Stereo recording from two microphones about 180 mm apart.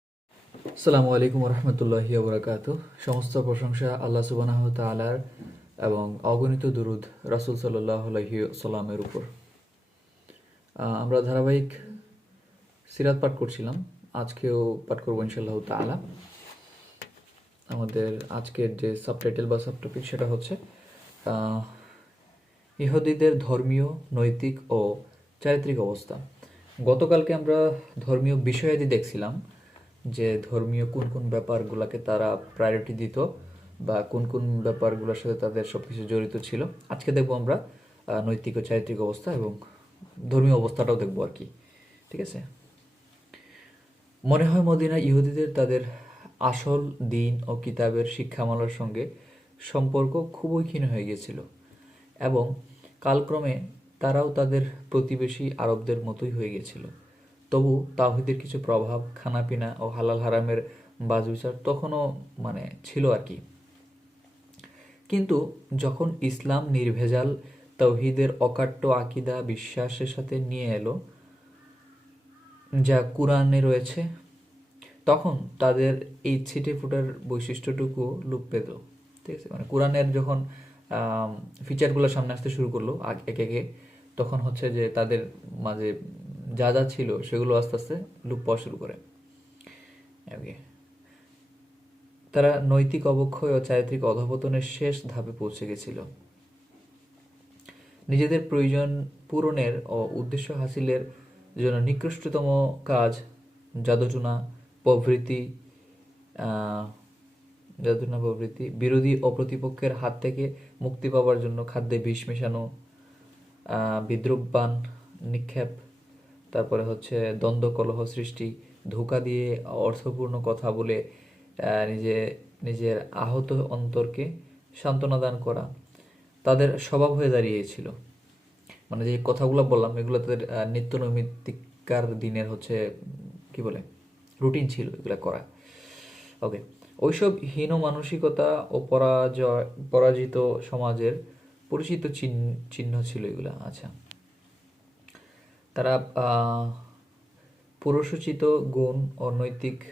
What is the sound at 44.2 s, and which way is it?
A man's voice, 5° right (ahead or behind).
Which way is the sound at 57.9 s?
Centre (ahead or behind).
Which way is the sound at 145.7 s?
Centre (ahead or behind).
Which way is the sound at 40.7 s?
10° right (ahead or behind).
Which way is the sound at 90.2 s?
5° right (ahead or behind).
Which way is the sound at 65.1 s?
Centre (ahead or behind).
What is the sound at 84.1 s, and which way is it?
Speech, 10° right (ahead or behind).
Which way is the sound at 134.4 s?
5° right (ahead or behind).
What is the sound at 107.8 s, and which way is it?
Speech, centre (ahead or behind).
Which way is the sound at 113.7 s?
Centre (ahead or behind).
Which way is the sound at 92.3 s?
Centre (ahead or behind).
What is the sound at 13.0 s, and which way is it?
Speech, 10° right (ahead or behind).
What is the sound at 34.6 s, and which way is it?
Speech, 5° right (ahead or behind).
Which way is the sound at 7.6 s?
10° right (ahead or behind).